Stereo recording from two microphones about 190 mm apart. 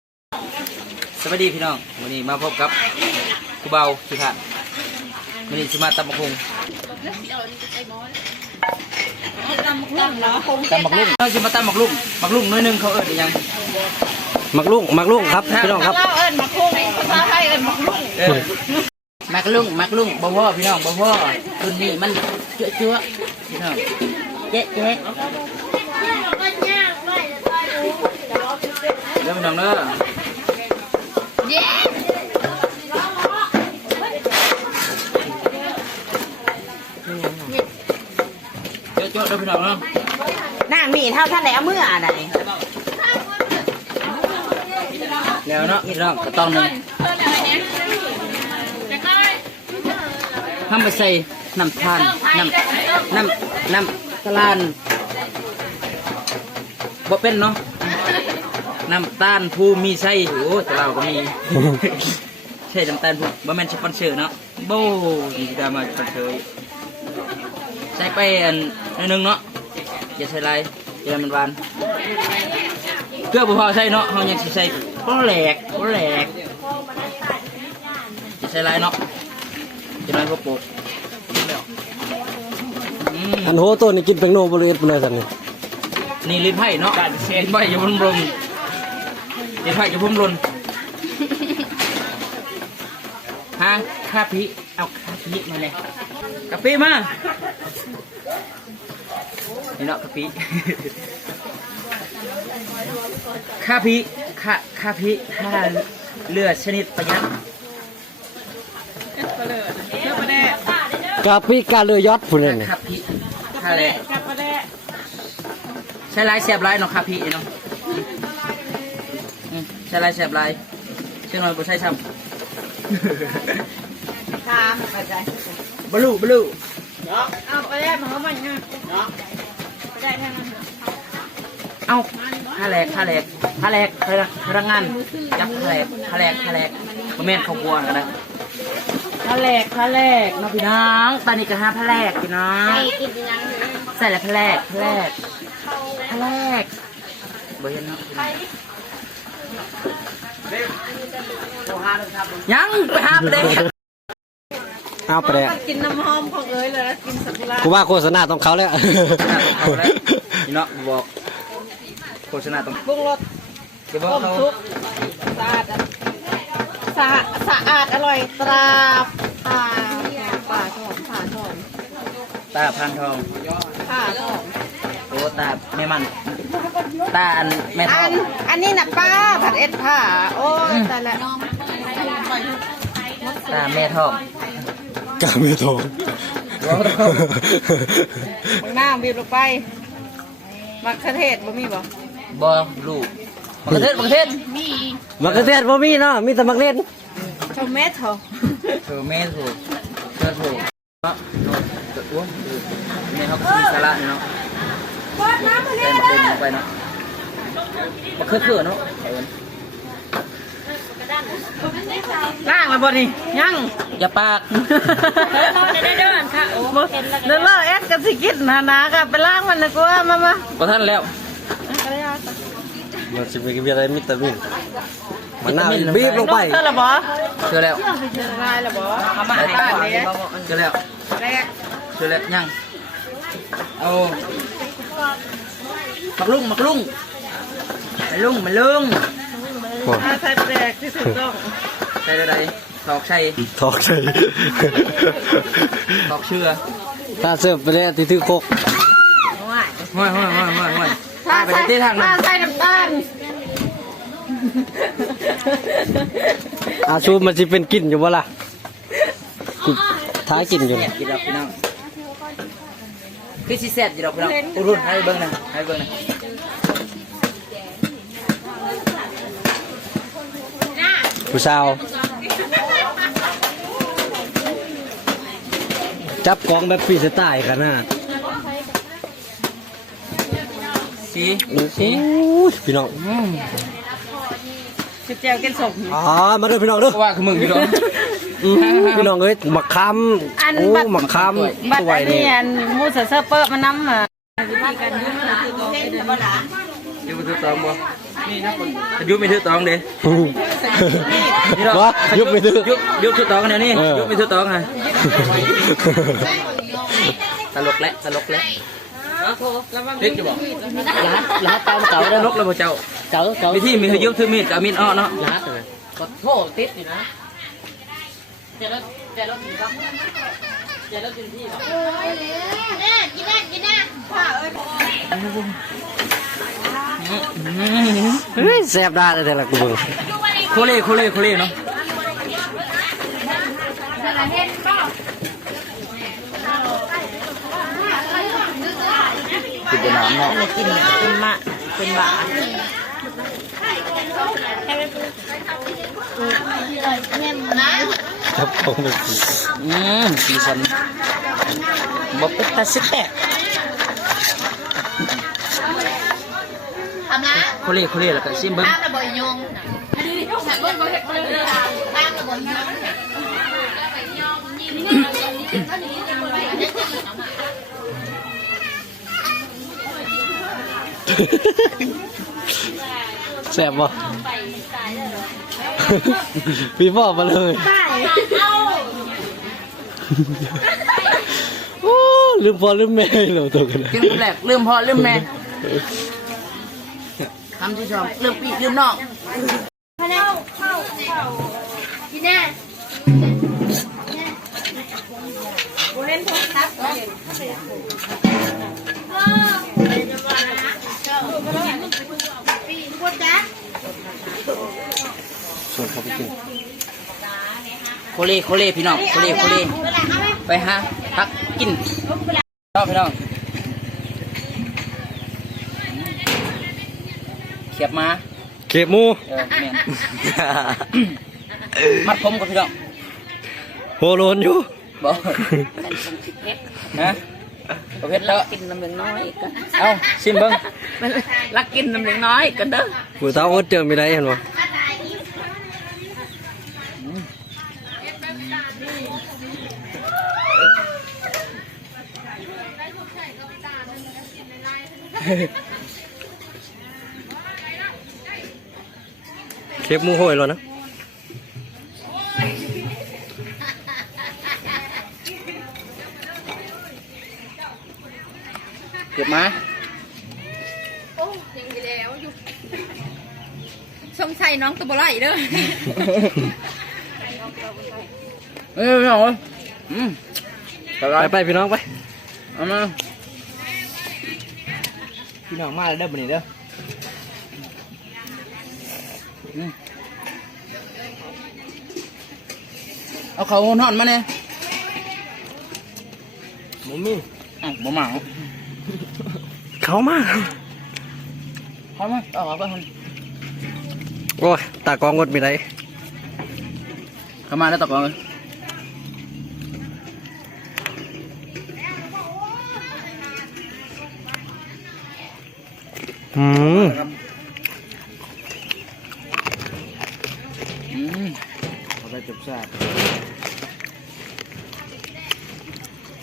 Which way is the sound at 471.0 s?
5° left (ahead or behind).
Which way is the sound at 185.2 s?
20° left (ahead or behind).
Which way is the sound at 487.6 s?
5° left (ahead or behind).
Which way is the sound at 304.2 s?
10° right (ahead or behind).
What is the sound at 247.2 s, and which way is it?
Speech, 20° left (ahead or behind).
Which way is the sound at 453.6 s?
55° right (ahead or behind).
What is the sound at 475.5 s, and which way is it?
Speech, 30° left (ahead or behind).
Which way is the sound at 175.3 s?
15° right (ahead or behind).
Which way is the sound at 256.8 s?
15° left (ahead or behind).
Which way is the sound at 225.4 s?
20° left (ahead or behind).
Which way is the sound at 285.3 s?
5° left (ahead or behind).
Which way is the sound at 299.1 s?
5° right (ahead or behind).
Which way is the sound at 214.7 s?
5° left (ahead or behind).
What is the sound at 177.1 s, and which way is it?
Speech, 15° right (ahead or behind).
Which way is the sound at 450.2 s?
5° left (ahead or behind).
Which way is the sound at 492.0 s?
Centre (ahead or behind).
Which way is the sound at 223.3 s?
20° left (ahead or behind).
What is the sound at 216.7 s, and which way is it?
A woman's voice, 10° left (ahead or behind).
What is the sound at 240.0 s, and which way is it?
Speech, centre (ahead or behind).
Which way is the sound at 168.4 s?
15° left (ahead or behind).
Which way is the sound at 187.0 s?
20° left (ahead or behind).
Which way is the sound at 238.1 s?
15° right (ahead or behind).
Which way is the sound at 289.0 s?
15° left (ahead or behind).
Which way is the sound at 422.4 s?
Centre (ahead or behind).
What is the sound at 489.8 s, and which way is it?
Speech, 5° right (ahead or behind).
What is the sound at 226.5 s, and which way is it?
A woman's voice, 5° left (ahead or behind).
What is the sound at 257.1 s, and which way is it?
Speech, 5° left (ahead or behind).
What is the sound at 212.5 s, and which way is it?
Speech, 5° right (ahead or behind).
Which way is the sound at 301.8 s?
20° left (ahead or behind).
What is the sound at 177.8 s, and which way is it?
A child's voice, 15° left (ahead or behind).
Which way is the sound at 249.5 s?
15° right (ahead or behind).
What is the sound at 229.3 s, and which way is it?
Speech, 5° right (ahead or behind).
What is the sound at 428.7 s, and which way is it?
A woman's voice, 25° left (ahead or behind).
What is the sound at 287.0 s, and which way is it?
Speech, 25° right (ahead or behind).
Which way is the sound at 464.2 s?
70° right (ahead or behind).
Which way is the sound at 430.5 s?
10° left (ahead or behind).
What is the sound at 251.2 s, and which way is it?
Speech, 10° left (ahead or behind).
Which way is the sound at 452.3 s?
60° right (ahead or behind).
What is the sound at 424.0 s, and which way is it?
Speech, 5° left (ahead or behind).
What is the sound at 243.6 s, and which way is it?
Speech, 15° left (ahead or behind).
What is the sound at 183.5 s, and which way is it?
Speech, 20° right (ahead or behind).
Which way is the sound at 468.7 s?
10° left (ahead or behind).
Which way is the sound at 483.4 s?
15° right (ahead or behind).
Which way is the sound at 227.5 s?
20° right (ahead or behind).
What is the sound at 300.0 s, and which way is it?
Speech, 10° left (ahead or behind).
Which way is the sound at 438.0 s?
65° right (ahead or behind).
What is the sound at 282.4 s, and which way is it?
Speech, 20° left (ahead or behind).